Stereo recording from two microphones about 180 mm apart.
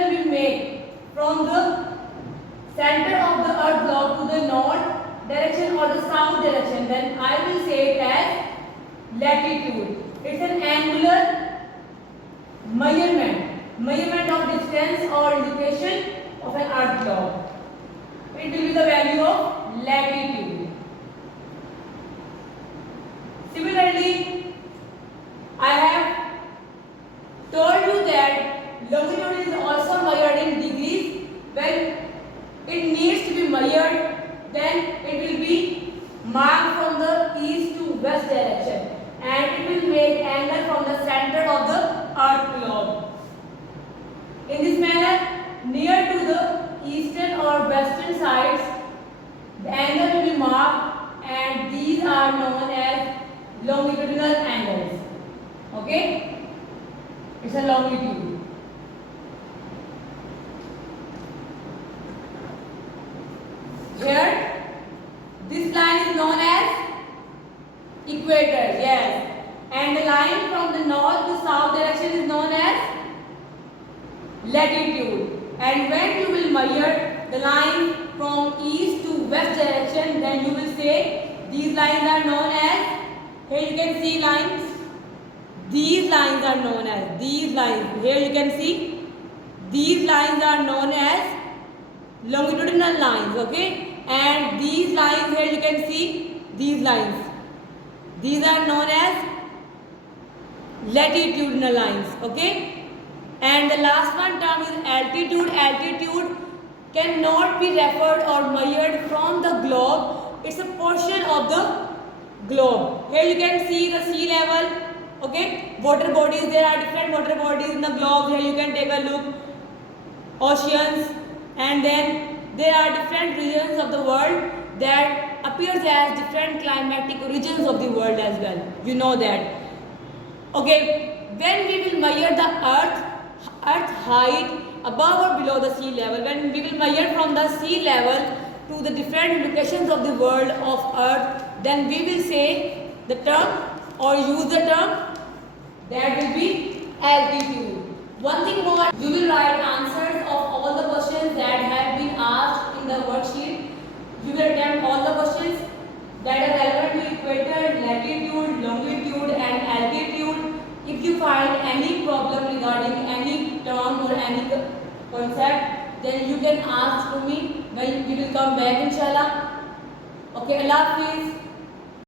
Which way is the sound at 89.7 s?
35° right (ahead or behind).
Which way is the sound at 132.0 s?
40° right (ahead or behind).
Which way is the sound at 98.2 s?
35° right (ahead or behind).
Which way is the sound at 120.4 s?
35° right (ahead or behind).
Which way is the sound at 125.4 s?
40° right (ahead or behind).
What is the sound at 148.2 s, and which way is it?
A woman's voice, 35° right (ahead or behind).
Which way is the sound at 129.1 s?
40° right (ahead or behind).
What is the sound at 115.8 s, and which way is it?
A man's voice, 40° right (ahead or behind).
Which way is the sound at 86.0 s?
35° right (ahead or behind).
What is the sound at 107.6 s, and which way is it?
A woman's voice, 40° right (ahead or behind).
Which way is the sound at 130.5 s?
40° right (ahead or behind).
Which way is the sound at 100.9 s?
40° right (ahead or behind).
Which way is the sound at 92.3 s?
35° right (ahead or behind).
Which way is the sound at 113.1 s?
35° right (ahead or behind).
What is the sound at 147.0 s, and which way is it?
A woman's voice, 35° right (ahead or behind).